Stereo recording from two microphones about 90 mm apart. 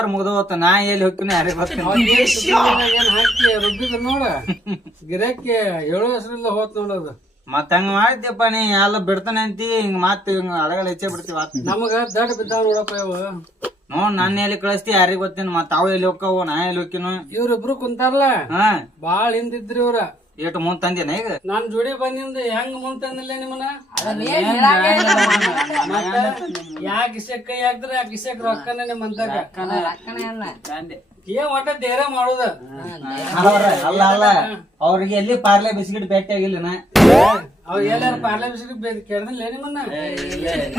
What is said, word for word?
ಮುಗ್ದೋತ ನಾ ಎಲ್ಲಿ ಹೋಗ್ತೀನಿ ಯಾರೇ ರುಬ್ಬಿದ್ರ ನೋಡ ಗಿರಾಕಿ ಹೇಳೋ ಹೆಸರಿಲ್ಲ ಹೋತ್ ನೋಡೋದು ಮತ್ತ ಹಂಗ ಮಾಡಿದ್ಯಪ್ಪ ನೀ ಎಲ್ಲ ಬಿಡ್ತಾನೆ ಅಂತಿ ಹಿಂಗ ಮಾತ್ ಹಿಂಗ ಅಳಗಳ ಹೆಚ್ಚೆ ಬಿಡ್ತೀವ ನಮಗ ದಡ್ ಬಿದ್ದಾವ ನೋಡಪ್ಪ ಇವ ನೋಡ್ ನನ್ನ ಎಲ್ಲಿ ಕಳಿಸ್ತಿ ಯಾರಿಗ್ ಗೊತ್ತೇನು ಮತ್ತ ಅವ್ ಎಲ್ಲಿ ಹೋಗ್ತಾವ ನಾ ಎಲ್ಲಿ ಹೋಗ್ತೀನು ಇವ್ರಿಬ್ರು ಕುಂತಾರಲ್ಲ ಹಾ ಬಾಳ್ ಹಿಂದಿದ್ರಿ ಇವ್ರ ಏಟು ಮುಂದ್ ತಂದೇನ ಈಗ ನಾನ್ ಜೋಡಿ ಬಂದಿಂದ ಹೆಂಗ್ ಮುಂದ್ ತಂದಿಲ್ಲ ನಿಮ್ಮನ್ನ ಯಾ ಕಿಸಕ್ ಕೈ ಹಾಕ್ದ್ರ ಆ ಕಿಸಕ್ ರೊಕ್ಕನ ನಿಮ್ ಅಂತಾಗ ಏನ್ ಒಟ್ಟ ಧೈರ್ಯ ಮಾಡುದ ಅಲ್ಲ ಅಲ್ಲ ಅವ್ರಿಗೆ ಎಲ್ಲಿ ಪಾರ್ಲೆ ಬಿಸ್ಕಿಟ್ ಭೇಟಿ ಆಗಿಲ್ಲ ಅವ್ರಿಗೆ ಎಲ್ಲಾರು ಪಾರ್ಲೆ ಬಿಸ್ಕಿಟ್ ಕೇಳ್ದಿಲ್ಲ ನಿಮ್ಮನ್ನ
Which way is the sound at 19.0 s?
25° left (ahead or behind).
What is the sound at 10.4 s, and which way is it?
Speech, 30° right (ahead or behind).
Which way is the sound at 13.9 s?
25° right (ahead or behind).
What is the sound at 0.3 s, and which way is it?
Speech, 20° right (ahead or behind).